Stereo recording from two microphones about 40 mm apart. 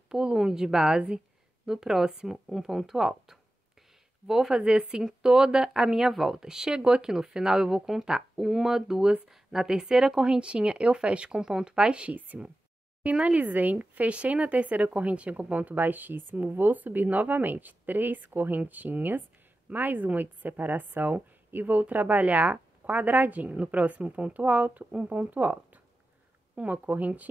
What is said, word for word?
pulo um de base, no próximo, um ponto alto. Vou fazer assim toda a minha volta. Chegou aqui no final, eu vou contar uma, duas, na terceira correntinha eu fecho com ponto baixíssimo. Finalizei, fechei na terceira correntinha com ponto baixíssimo, vou subir novamente três correntinhas, mais uma de separação e vou trabalhar quadradinho. No próximo ponto alto, um ponto alto. Uma correntinha.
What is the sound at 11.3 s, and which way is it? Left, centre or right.
Speech, centre.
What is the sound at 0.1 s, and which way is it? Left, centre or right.
Speech, centre.